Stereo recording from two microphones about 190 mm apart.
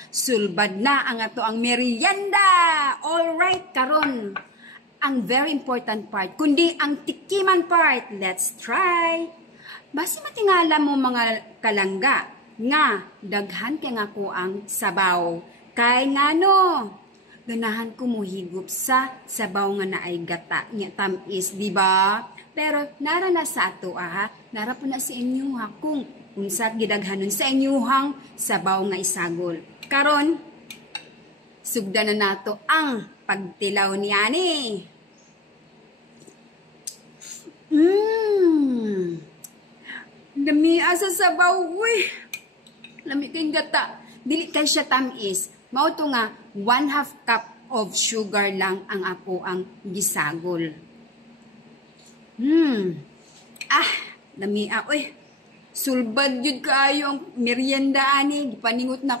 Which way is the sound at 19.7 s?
15° right (ahead or behind).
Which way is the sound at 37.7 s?
15° right (ahead or behind).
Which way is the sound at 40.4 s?
15° right (ahead or behind).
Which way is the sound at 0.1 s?
15° right (ahead or behind).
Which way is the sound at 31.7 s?
15° right (ahead or behind).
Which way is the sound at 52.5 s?
15° right (ahead or behind).